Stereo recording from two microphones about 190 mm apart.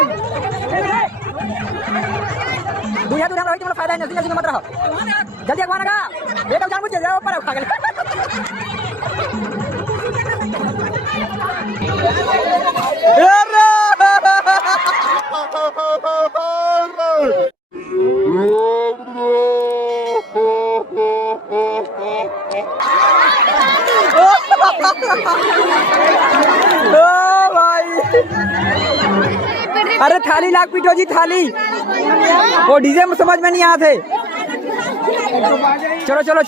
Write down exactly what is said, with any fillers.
दुनिया दुनिया में तुम्हारा फायदा है नजदीक नजदीक मत रहो जल्दी अगवाना का बेटा जान मुझे जाओ ऊपर उठा के अरे थाली लाख पीटो जी थाली वो डीजे में समझ में नहीं आते चलो चलो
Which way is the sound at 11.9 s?
55° right (ahead or behind).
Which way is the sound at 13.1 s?
5° left (ahead or behind).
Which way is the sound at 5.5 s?
10° left (ahead or behind).